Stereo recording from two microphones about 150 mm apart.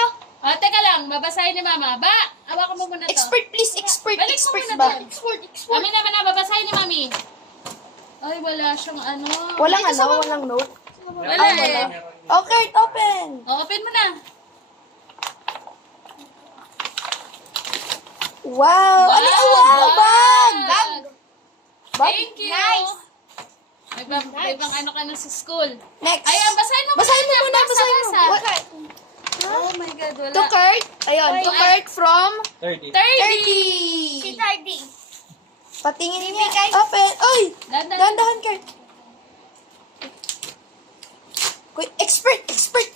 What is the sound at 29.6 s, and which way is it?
Speech, 90° left.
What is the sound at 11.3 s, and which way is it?
Speech, 90° left.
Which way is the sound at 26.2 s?
60° left (ahead or behind).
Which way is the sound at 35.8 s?
30° left (ahead or behind).